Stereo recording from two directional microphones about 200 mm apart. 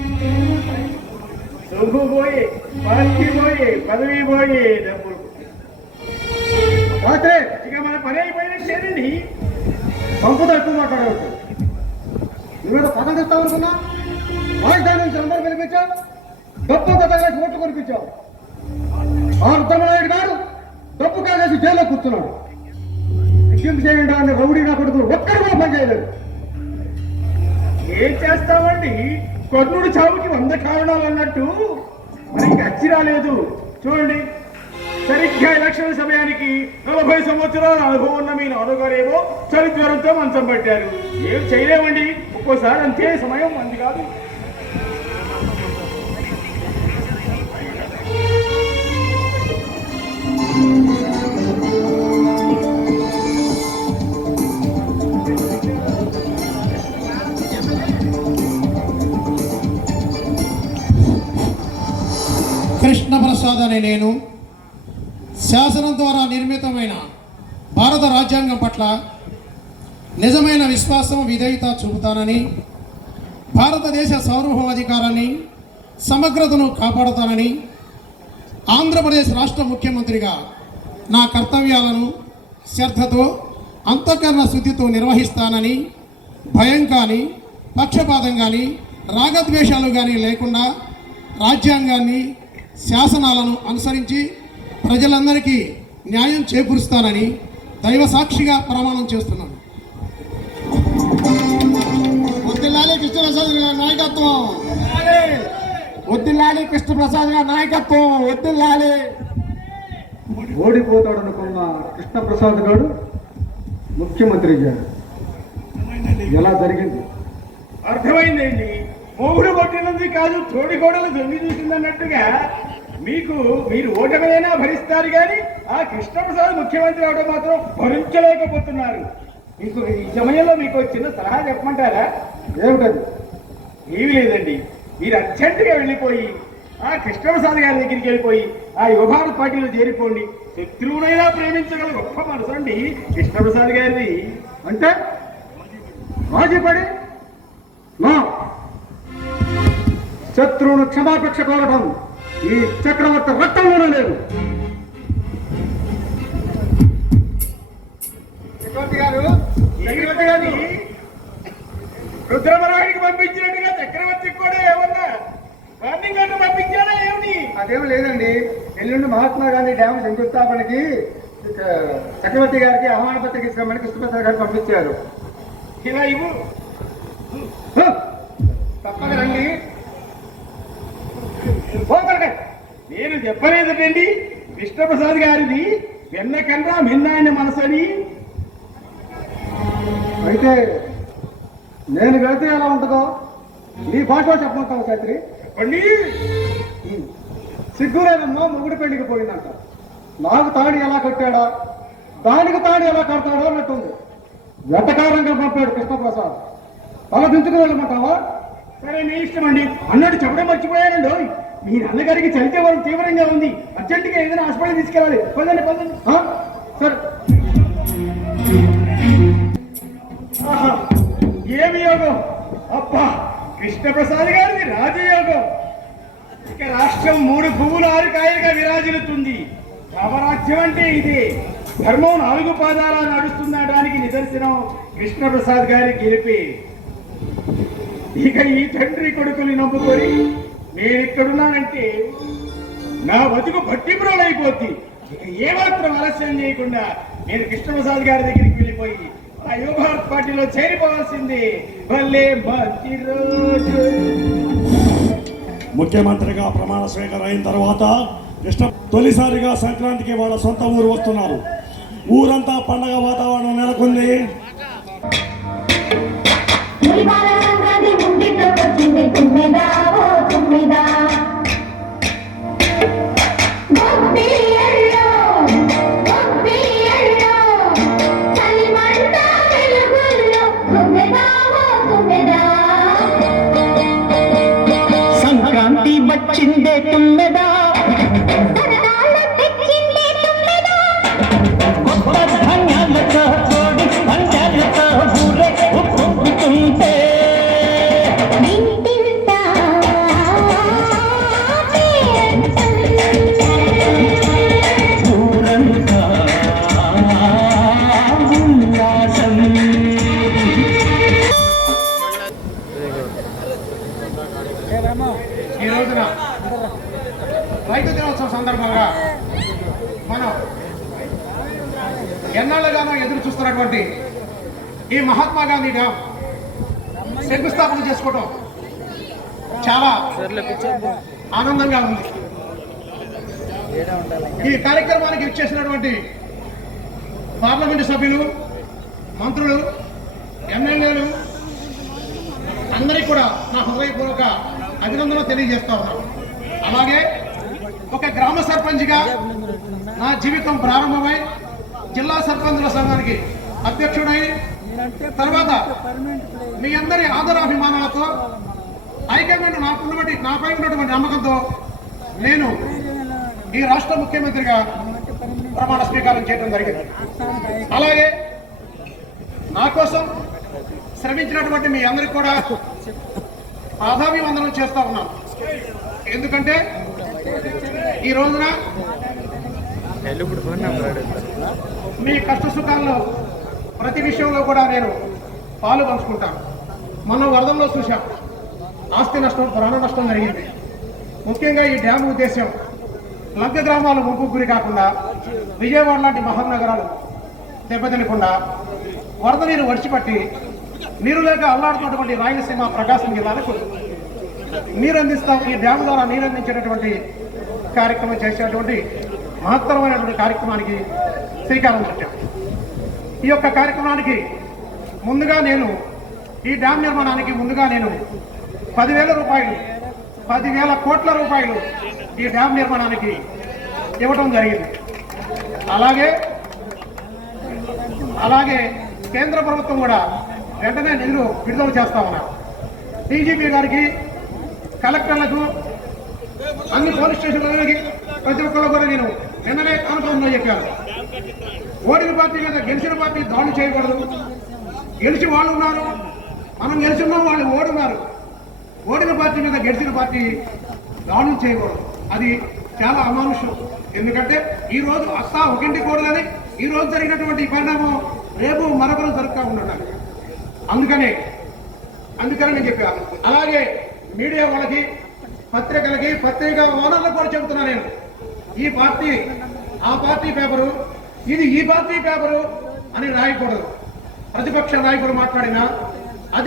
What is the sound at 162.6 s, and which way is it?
A man's voice, 60° right (ahead or behind).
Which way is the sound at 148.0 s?
60° right (ahead or behind).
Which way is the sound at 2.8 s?
65° right (ahead or behind).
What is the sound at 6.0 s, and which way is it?
Music, 60° right (ahead or behind).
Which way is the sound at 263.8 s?
60° right (ahead or behind).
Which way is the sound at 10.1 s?
60° right (ahead or behind).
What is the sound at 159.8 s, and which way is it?
A man's voice, 60° right (ahead or behind).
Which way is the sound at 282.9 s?
50° left (ahead or behind).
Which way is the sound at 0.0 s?
60° right (ahead or behind).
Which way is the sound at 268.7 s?
30° left (ahead or behind).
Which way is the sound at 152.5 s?
65° right (ahead or behind).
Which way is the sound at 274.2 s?
50° left (ahead or behind).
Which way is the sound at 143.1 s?
60° right (ahead or behind).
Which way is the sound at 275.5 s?
50° left (ahead or behind).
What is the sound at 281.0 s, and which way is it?
Music, 40° right (ahead or behind).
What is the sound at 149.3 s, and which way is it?
Music, 60° right (ahead or behind).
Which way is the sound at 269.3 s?
50° left (ahead or behind).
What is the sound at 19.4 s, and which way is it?
A man's voice, 55° right (ahead or behind).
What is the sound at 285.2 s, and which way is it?
Music, 40° right (ahead or behind).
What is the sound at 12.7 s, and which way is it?
A man's voice, 60° right (ahead or behind).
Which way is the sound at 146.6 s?
55° right (ahead or behind).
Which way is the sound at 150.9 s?
55° right (ahead or behind).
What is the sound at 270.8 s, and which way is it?
Music, 50° left (ahead or behind).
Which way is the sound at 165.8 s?
60° right (ahead or behind).